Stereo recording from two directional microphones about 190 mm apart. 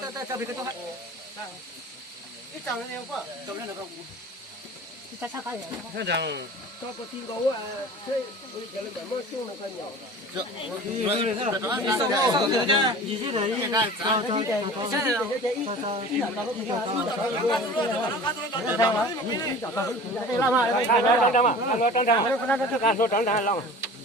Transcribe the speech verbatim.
在这边都还，你长得那个，照片那个屋，你再查看一下。看长。找个顶高啊，这我家里干嘛种那个鸟的？这，你你你上上这个，你这个应该长长点，现在这这一，一两大个比较大。哎，拉嘛，来来来，长长嘛，长长长，我这这这干说长长浪。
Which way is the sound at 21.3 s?
40° left (ahead or behind).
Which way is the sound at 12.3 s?
25° right (ahead or behind).